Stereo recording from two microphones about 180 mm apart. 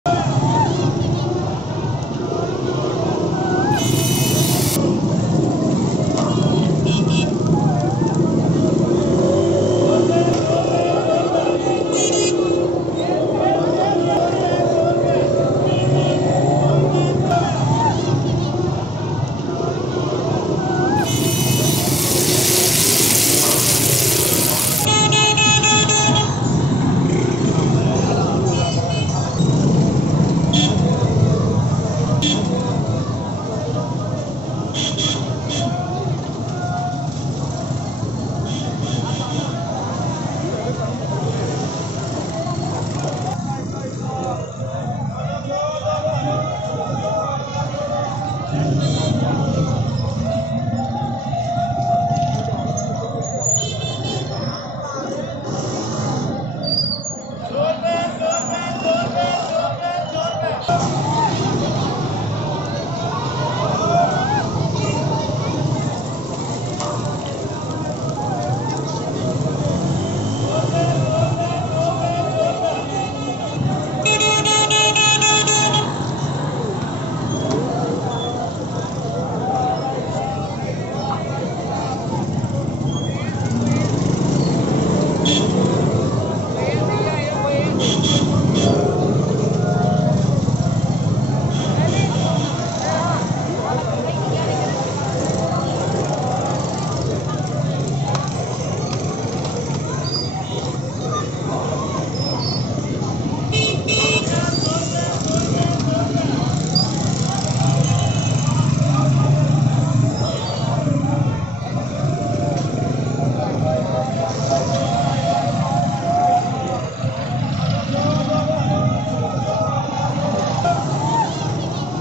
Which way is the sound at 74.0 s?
60° left (ahead or behind).